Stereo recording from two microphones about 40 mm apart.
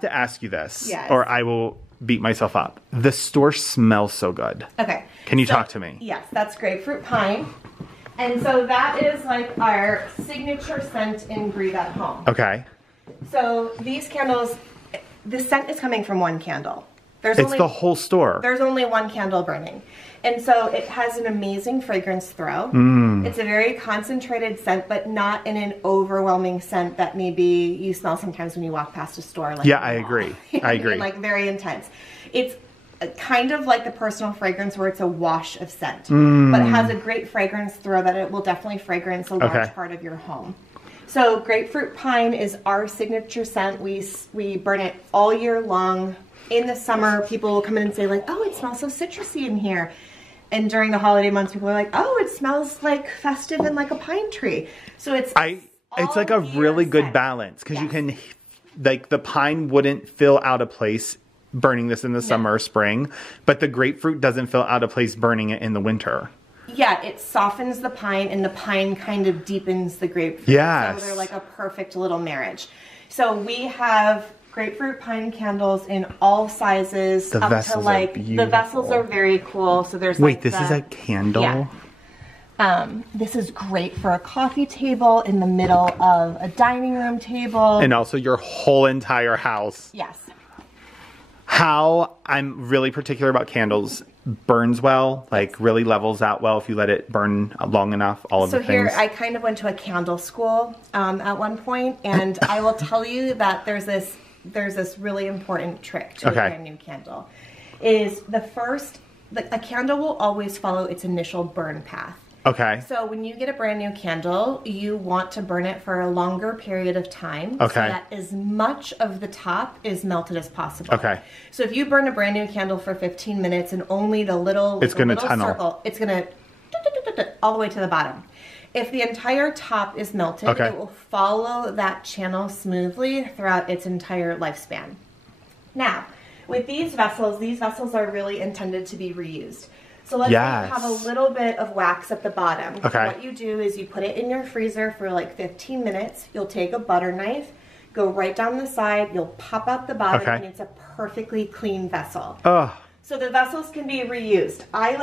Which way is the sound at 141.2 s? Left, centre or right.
Centre.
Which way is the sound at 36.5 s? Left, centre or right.
Centre.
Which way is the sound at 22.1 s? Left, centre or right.
Centre.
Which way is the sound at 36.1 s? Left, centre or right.
Left.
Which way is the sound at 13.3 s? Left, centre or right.
Centre.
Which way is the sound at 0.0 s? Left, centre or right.
Centre.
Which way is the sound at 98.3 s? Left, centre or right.
Centre.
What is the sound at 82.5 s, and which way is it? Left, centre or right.
A woman's voice, centre.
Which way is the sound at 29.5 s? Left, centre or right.
Left.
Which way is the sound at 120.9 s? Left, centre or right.
Centre.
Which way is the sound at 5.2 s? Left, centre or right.
Centre.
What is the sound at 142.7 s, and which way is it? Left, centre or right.
Speech, left.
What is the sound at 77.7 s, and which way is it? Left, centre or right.
A woman's voice, centre.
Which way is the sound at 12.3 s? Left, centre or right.
Centre.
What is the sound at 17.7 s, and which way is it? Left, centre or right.
Speech, centre.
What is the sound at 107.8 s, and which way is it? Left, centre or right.
Speech, centre.